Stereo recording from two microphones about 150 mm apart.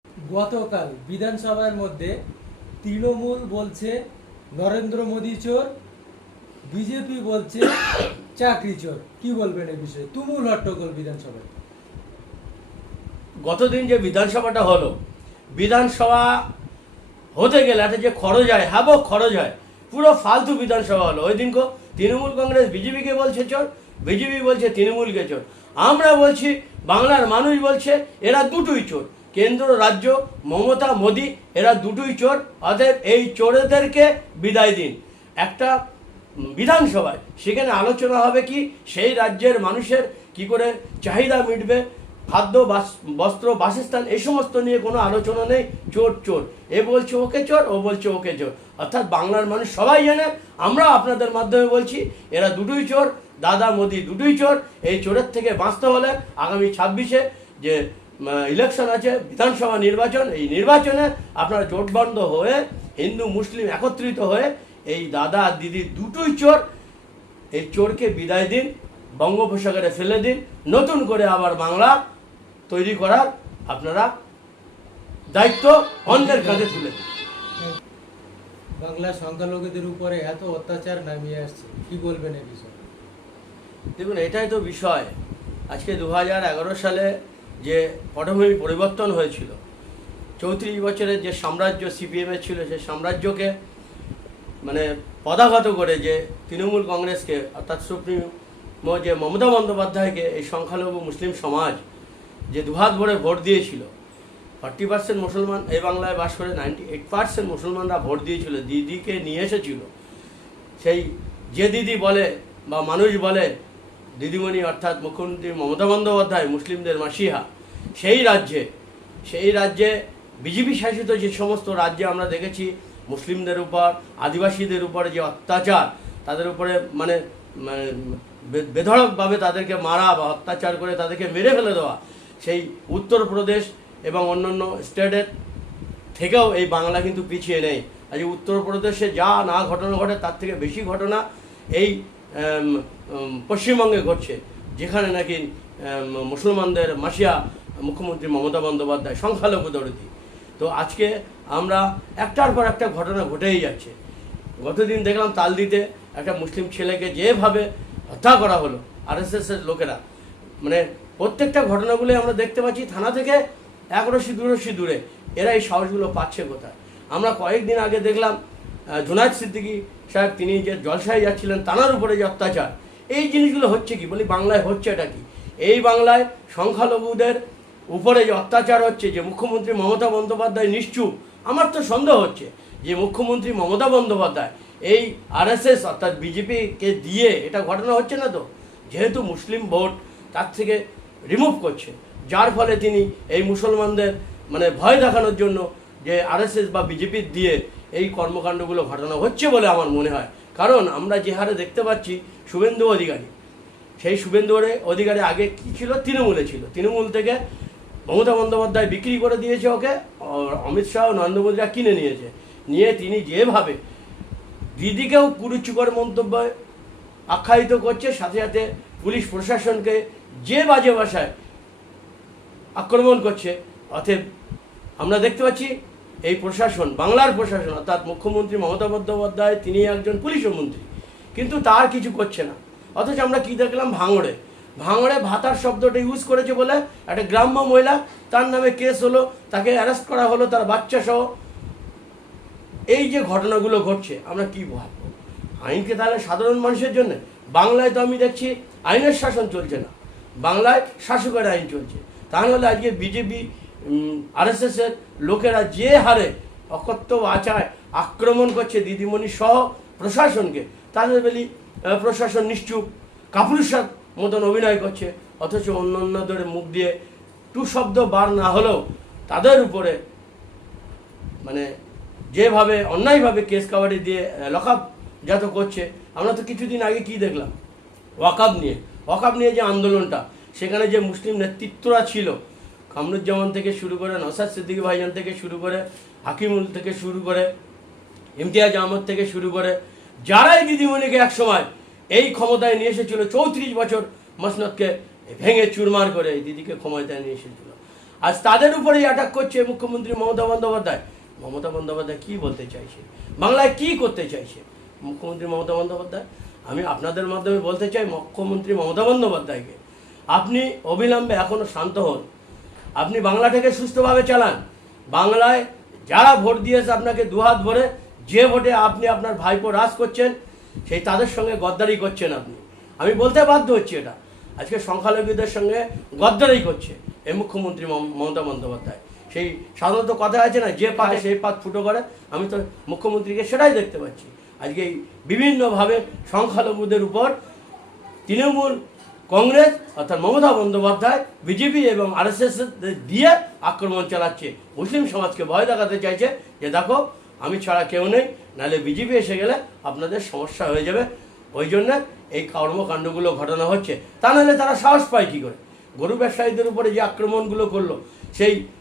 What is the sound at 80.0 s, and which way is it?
A man's voice, 90° left.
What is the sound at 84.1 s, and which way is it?
A man's voice, 5° left (ahead or behind).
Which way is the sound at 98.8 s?
5° left (ahead or behind).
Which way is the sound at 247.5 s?
5° left (ahead or behind).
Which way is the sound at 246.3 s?
5° left (ahead or behind).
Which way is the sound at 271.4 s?
5° left (ahead or behind).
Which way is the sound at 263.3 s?
5° left (ahead or behind).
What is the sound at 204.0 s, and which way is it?
A man's voice, 5° left (ahead or behind).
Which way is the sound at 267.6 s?
5° left (ahead or behind).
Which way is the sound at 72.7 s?
5° left (ahead or behind).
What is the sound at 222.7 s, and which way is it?
A man's voice, 5° left (ahead or behind).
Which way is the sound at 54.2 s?
10° left (ahead or behind).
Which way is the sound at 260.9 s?
5° left (ahead or behind).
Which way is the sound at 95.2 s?
Centre (ahead or behind).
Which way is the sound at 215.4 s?
5° left (ahead or behind).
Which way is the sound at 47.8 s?
10° left (ahead or behind).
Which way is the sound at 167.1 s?
Centre (ahead or behind).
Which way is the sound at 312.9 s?
5° left (ahead or behind).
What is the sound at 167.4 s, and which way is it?
A man's voice, 5° left (ahead or behind).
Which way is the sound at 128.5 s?
5° left (ahead or behind).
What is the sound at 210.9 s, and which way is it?
A man's voice, 10° left (ahead or behind).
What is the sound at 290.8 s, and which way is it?
A man's voice, 5° left (ahead or behind).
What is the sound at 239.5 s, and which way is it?
Speech, 5° left (ahead or behind).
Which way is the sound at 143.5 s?
5° left (ahead or behind).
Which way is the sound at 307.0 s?
5° left (ahead or behind).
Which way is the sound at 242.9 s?
5° left (ahead or behind).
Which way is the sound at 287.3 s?
5° left (ahead or behind).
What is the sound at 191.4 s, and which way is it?
A man's voice, 5° left (ahead or behind).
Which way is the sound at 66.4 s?
5° left (ahead or behind).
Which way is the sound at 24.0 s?
5° left (ahead or behind).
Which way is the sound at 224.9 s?
5° left (ahead or behind).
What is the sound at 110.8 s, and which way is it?
A man's voice, centre (ahead or behind).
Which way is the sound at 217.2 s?
5° left (ahead or behind).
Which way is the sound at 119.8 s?
Centre (ahead or behind).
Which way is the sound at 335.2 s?
5° left (ahead or behind).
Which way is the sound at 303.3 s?
5° left (ahead or behind).